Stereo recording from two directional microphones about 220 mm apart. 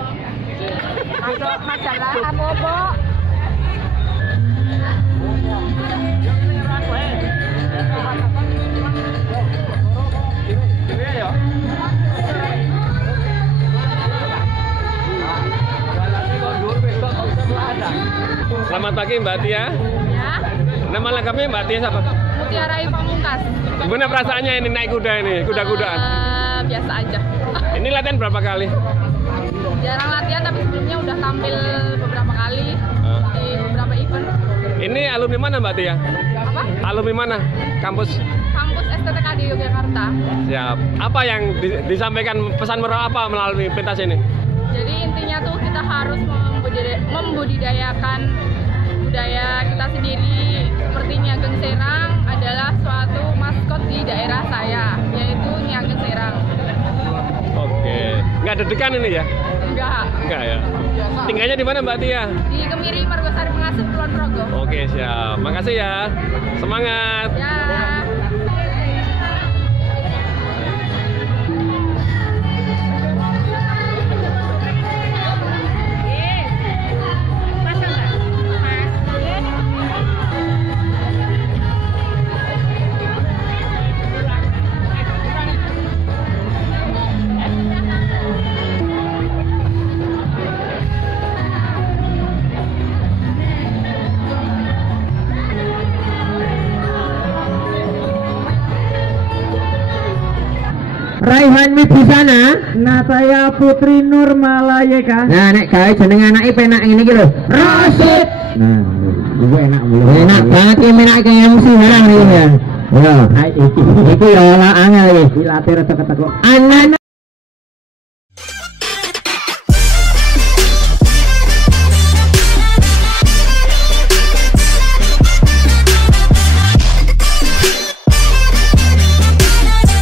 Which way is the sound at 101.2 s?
20° right (ahead or behind).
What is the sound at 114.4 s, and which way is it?
A man's voice, 20° right (ahead or behind).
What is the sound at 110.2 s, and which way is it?
A man's voice, 25° right (ahead or behind).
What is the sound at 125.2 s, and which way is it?
Music, centre (ahead or behind).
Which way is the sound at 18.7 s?
Centre (ahead or behind).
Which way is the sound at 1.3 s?
35° right (ahead or behind).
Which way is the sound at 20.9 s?
Centre (ahead or behind).